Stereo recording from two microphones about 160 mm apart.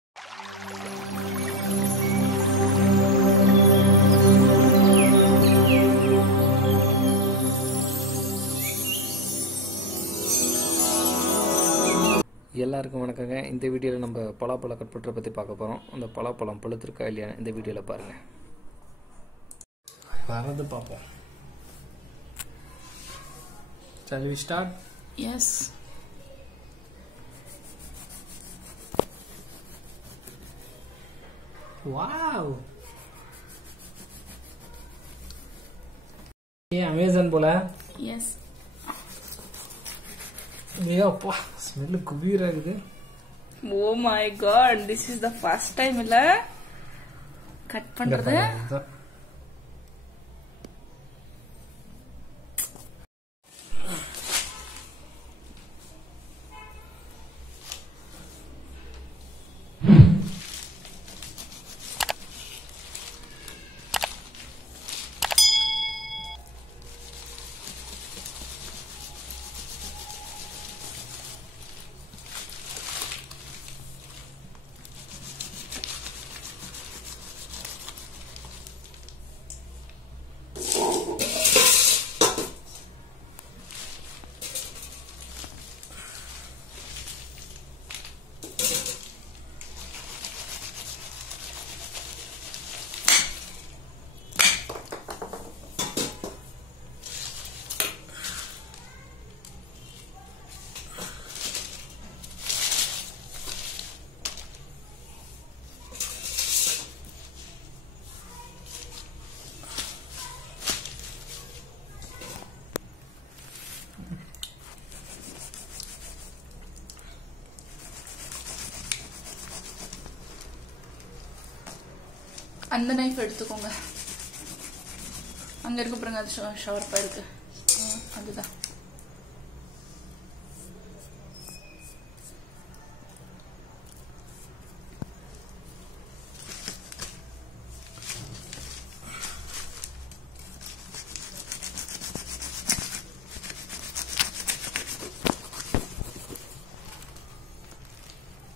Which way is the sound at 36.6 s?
40° right (ahead or behind).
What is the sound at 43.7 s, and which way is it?
A woman's voice, 15° left (ahead or behind).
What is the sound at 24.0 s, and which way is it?
Speech, 30° right (ahead or behind).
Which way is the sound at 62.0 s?
Centre (ahead or behind).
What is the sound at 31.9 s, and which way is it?
Speech, 40° right (ahead or behind).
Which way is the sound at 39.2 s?
10° right (ahead or behind).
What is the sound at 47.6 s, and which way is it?
A woman's voice, 15° left (ahead or behind).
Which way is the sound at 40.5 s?
10° right (ahead or behind).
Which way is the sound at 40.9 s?
30° right (ahead or behind).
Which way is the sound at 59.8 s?
Centre (ahead or behind).